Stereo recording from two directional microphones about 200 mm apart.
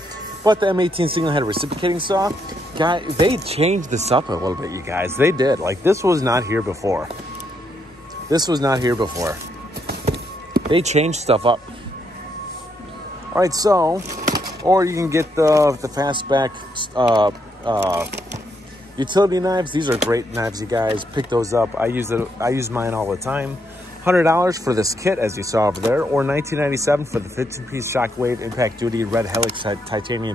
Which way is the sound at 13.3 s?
15° right (ahead or behind).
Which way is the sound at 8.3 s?
20° right (ahead or behind).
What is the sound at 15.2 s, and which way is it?
Speech, 15° right (ahead or behind).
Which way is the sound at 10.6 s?
35° right (ahead or behind).